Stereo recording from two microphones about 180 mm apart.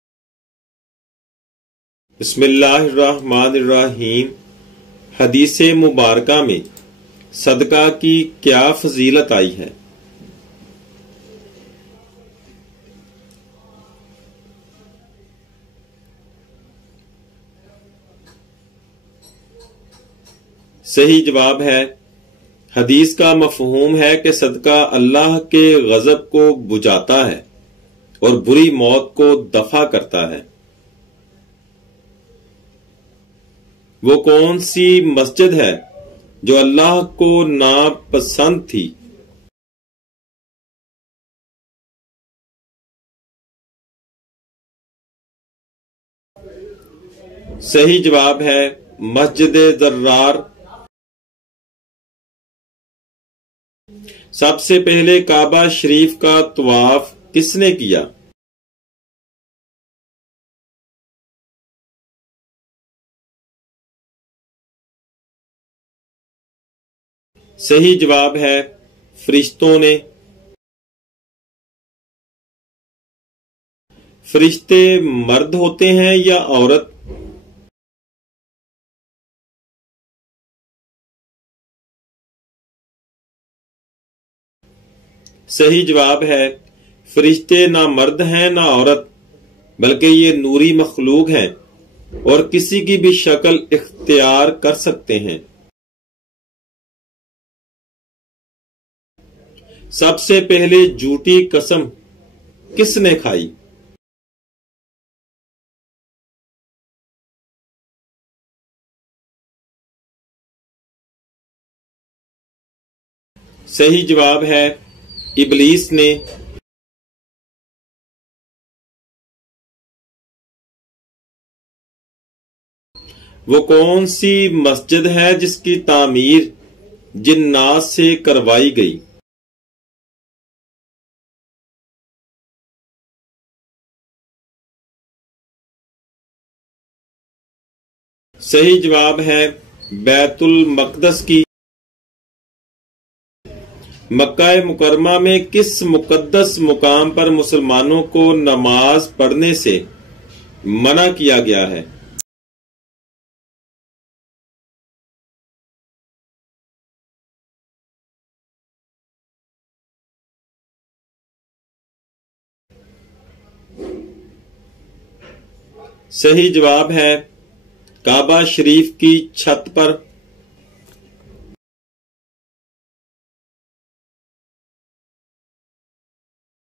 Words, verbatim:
बिस्मिल्लाहिर्रहमानिर्रहीम। हदीस मुबारका में सदका की क्या फजीलत आई है? सही जवाब है, हदीस का मफहूम है कि सदका अल्लाह के गजब को बुझाता है और बुरी मौत को दफा करता है। वो कौन सी मस्जिद है जो अल्लाह को नापसंद थी? सही जवाब है, मस्जिद ज़र्रार। सबसे पहले काबा शरीफ का तवाफ किसने किया? सही जवाब है, फरिश्तों ने। फरिश्ते मर्द होते हैं या औरत? सही जवाब है, फरिश्ते ना मर्द हैं ना औरत, बल्कि ये नूरी मखलूक हैं और किसी की भी शक्ल इख्तियार कर सकते हैं। सबसे पहले झूठी कसम किसने खाई? सही जवाब है, इब्लीस ने। वो कौन सी मस्जिद है जिसकी तामीर जिन्नात से करवाई गई? सही जवाब है, बैतुल मक़दस की। मक्का मुकरमा में किस मुकद्दस मुकाम पर मुसलमानों को नमाज पढ़ने से मना किया गया है? सही जवाब है, काबा शरीफ की छत पर।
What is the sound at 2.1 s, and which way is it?
Speech, 45° left (ahead or behind).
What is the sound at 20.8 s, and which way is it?
Speech, 50° left (ahead or behind).